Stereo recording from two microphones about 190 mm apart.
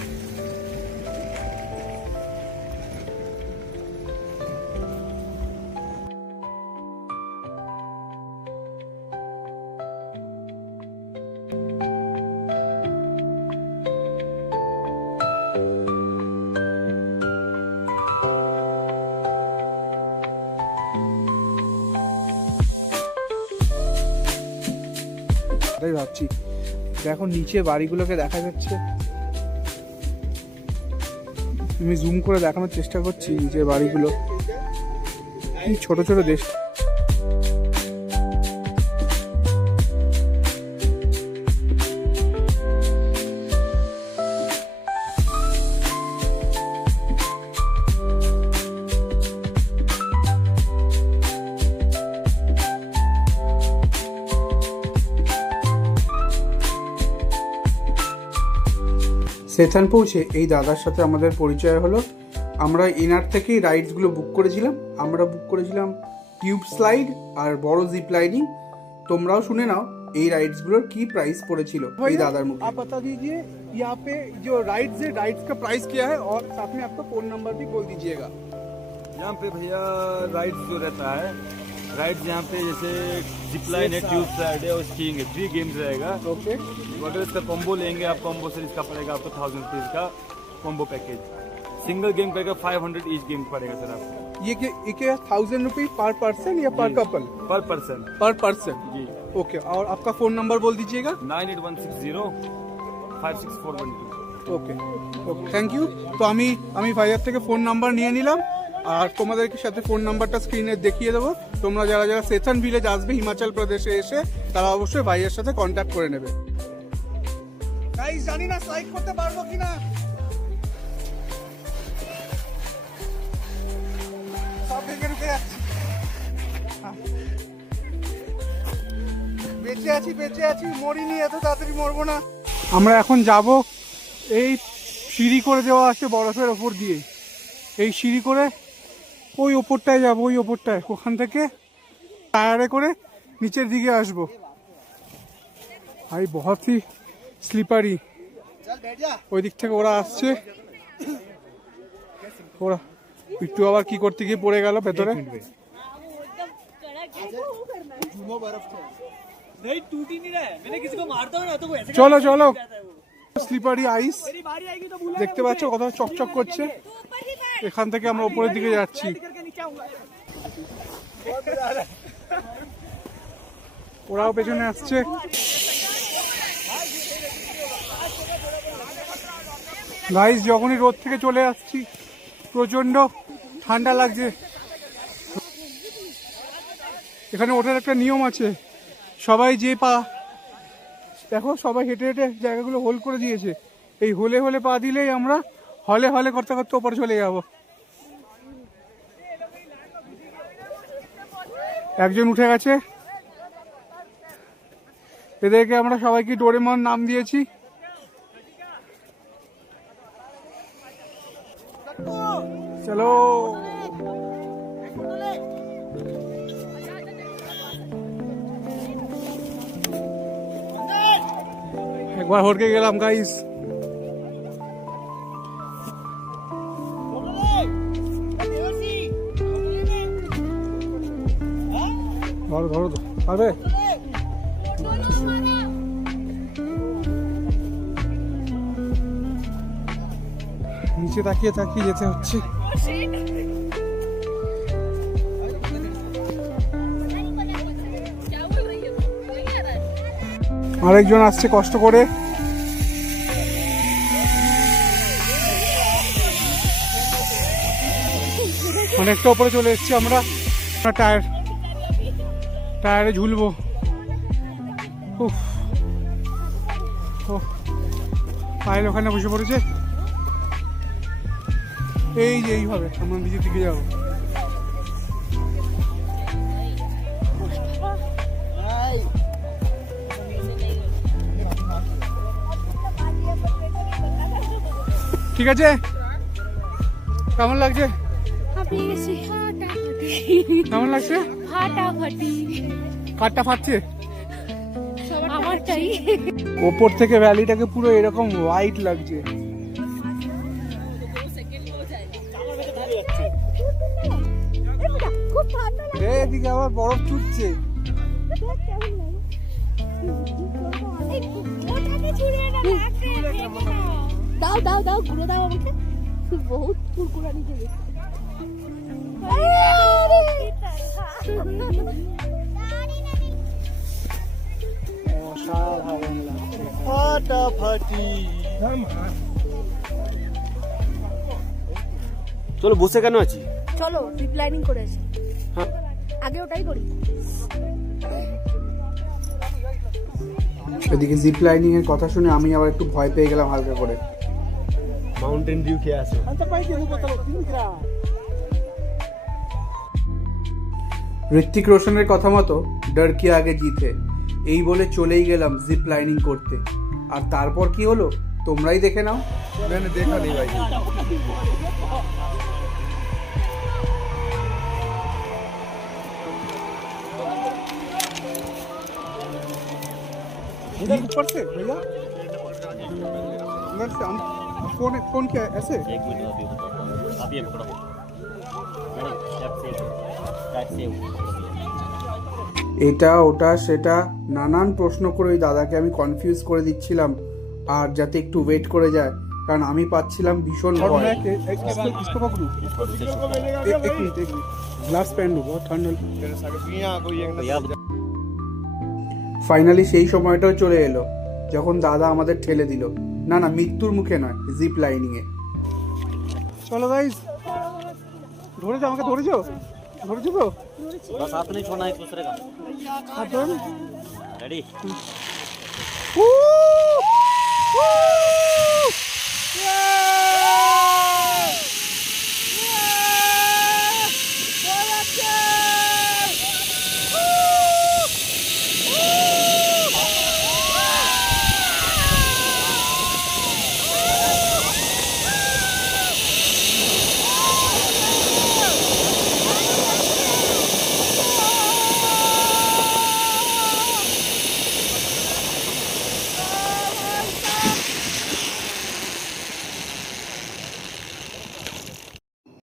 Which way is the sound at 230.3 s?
Centre (ahead or behind).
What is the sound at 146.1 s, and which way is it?
Speech, 20° right (ahead or behind).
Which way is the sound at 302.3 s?
30° left (ahead or behind).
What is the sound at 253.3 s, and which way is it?
Music, 65° right (ahead or behind).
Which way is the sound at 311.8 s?
20° left (ahead or behind).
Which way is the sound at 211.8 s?
15° left (ahead or behind).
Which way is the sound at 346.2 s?
25° right (ahead or behind).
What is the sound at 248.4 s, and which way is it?
Music, 60° left (ahead or behind).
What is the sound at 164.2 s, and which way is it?
A woman's voice, 15° left (ahead or behind).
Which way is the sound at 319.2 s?
10° left (ahead or behind).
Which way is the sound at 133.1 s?
5° right (ahead or behind).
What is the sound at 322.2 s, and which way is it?
Music, 5° right (ahead or behind).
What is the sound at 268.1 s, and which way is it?
Music, centre (ahead or behind).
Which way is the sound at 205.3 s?
10° left (ahead or behind).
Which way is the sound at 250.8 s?
Centre (ahead or behind).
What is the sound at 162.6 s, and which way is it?
Speech, 30° right (ahead or behind).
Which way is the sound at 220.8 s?
40° left (ahead or behind).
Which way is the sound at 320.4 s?
10° left (ahead or behind).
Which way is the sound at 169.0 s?
15° left (ahead or behind).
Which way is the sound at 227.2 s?
35° left (ahead or behind).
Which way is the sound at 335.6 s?
Centre (ahead or behind).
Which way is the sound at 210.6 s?
50° left (ahead or behind).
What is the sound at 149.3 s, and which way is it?
Speech, centre (ahead or behind).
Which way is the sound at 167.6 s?
5° right (ahead or behind).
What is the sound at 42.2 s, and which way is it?
Music, centre (ahead or behind).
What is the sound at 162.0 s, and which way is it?
Speech, 5° right (ahead or behind).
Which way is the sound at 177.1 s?
55° right (ahead or behind).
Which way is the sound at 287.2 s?
5° right (ahead or behind).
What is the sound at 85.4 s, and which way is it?
Speech, 5° right (ahead or behind).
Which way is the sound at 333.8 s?
10° left (ahead or behind).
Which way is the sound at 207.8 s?
60° left (ahead or behind).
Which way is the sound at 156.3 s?
30° right (ahead or behind).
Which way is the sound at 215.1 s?
Centre (ahead or behind).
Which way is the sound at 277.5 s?
Centre (ahead or behind).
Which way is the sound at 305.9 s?
5° right (ahead or behind).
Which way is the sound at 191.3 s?
10° left (ahead or behind).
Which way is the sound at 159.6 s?
35° right (ahead or behind).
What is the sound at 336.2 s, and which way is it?
Speech, 15° left (ahead or behind).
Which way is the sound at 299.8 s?
Centre (ahead or behind).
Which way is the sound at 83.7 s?
Centre (ahead or behind).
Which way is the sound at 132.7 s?
15° right (ahead or behind).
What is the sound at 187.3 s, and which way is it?
A man's voice, centre (ahead or behind).